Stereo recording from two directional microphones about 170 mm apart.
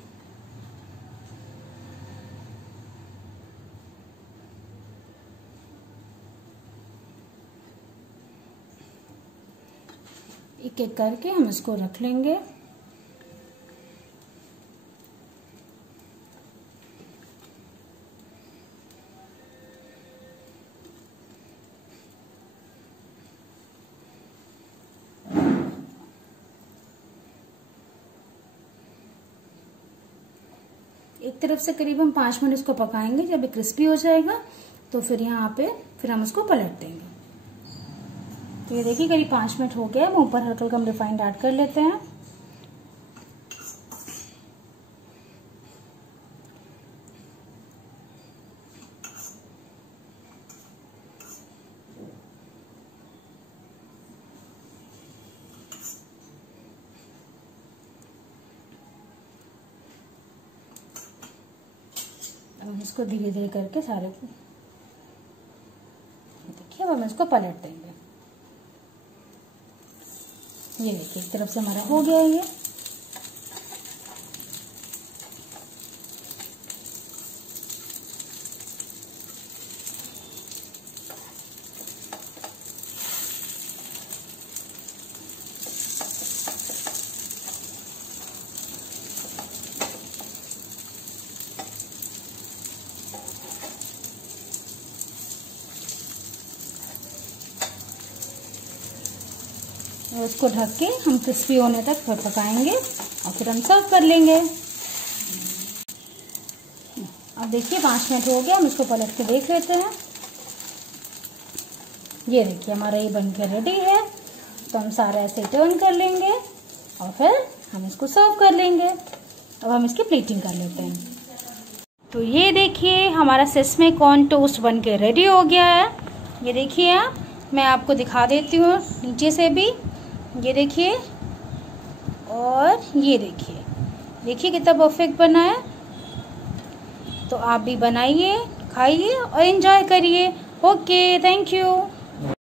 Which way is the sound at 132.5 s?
Centre (ahead or behind).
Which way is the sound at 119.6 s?
35° right (ahead or behind).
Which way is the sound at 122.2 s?
5° left (ahead or behind).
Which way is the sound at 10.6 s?
60° right (ahead or behind).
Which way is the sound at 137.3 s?
Centre (ahead or behind).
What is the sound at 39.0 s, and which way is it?
A woman's voice, 40° right (ahead or behind).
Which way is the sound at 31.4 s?
55° right (ahead or behind).